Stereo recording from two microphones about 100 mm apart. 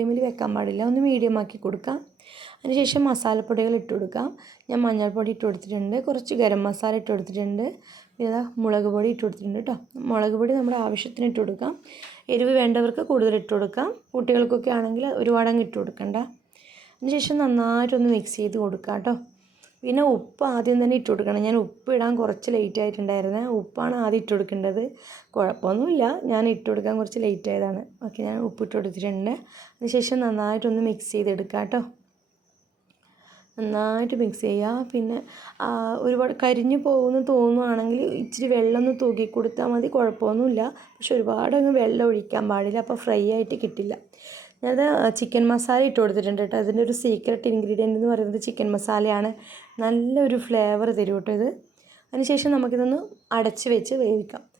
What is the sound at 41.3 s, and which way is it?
A woman's voice, 45° right (ahead or behind).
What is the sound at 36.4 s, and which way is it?
Speech, 45° right (ahead or behind).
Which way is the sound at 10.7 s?
50° right (ahead or behind).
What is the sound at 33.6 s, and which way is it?
Speech, 30° right (ahead or behind).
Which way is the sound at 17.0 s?
45° right (ahead or behind).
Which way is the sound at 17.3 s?
30° right (ahead or behind).